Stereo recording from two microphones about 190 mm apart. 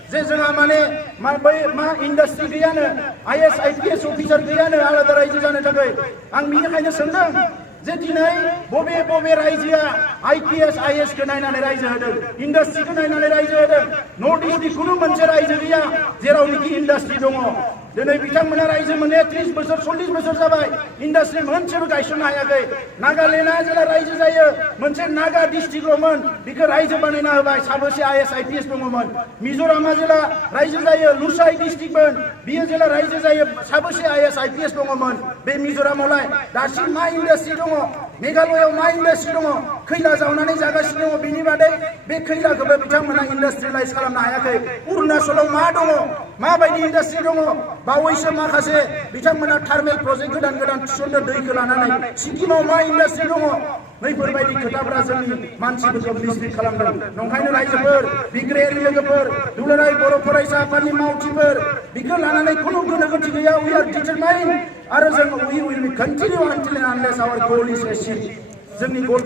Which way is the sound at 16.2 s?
10° left (ahead or behind).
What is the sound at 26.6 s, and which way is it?
A man's voice, 10° left (ahead or behind).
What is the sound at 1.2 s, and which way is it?
A man's voice, 10° left (ahead or behind).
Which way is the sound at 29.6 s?
5° left (ahead or behind).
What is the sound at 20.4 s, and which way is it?
A man's voice, 10° left (ahead or behind).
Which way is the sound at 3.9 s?
10° left (ahead or behind).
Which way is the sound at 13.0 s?
10° left (ahead or behind).